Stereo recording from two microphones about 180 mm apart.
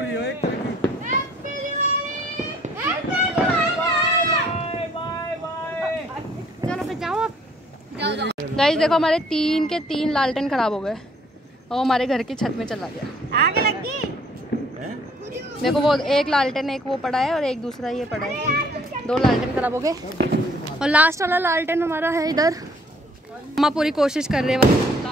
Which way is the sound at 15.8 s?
Centre (ahead or behind).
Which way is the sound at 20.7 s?
5° right (ahead or behind).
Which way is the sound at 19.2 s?
10° right (ahead or behind).